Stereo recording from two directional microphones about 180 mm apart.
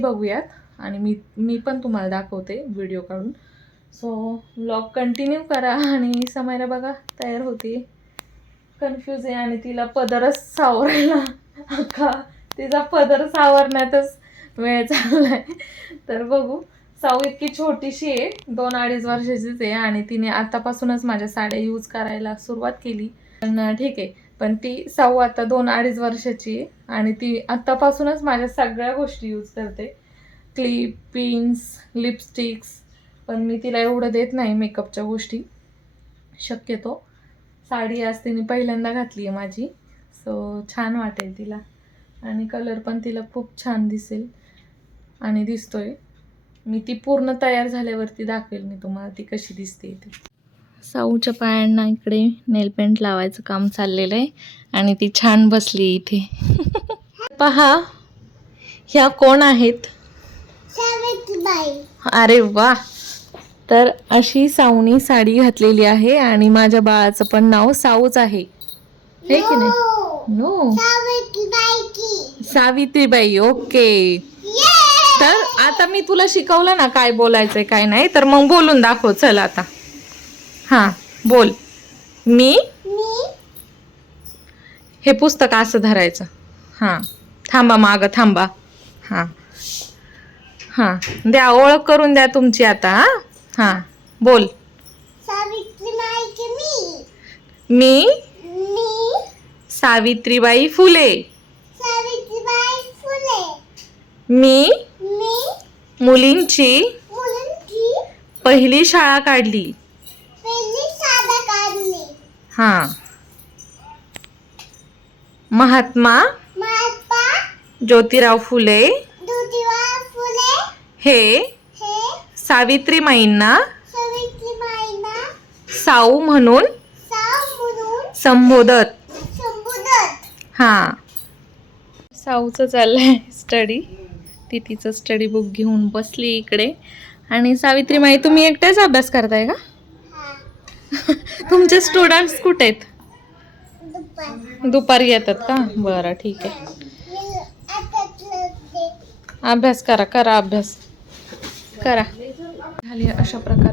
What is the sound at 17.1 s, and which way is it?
Speech, 35° right (ahead or behind).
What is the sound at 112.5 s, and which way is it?
A woman's voice, 10° right (ahead or behind).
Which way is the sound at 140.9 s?
15° right (ahead or behind).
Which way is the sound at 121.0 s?
15° right (ahead or behind).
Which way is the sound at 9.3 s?
5° right (ahead or behind).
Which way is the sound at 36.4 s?
10° right (ahead or behind).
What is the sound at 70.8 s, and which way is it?
Child singing, centre (ahead or behind).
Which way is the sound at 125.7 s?
10° right (ahead or behind).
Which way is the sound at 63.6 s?
25° right (ahead or behind).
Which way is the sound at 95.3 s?
10° right (ahead or behind).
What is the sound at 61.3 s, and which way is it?
A woman's voice, 20° right (ahead or behind).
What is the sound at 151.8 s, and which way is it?
Speech, 10° right (ahead or behind).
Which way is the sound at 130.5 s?
10° right (ahead or behind).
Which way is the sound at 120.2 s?
Centre (ahead or behind).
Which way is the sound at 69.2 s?
50° right (ahead or behind).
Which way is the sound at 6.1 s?
35° right (ahead or behind).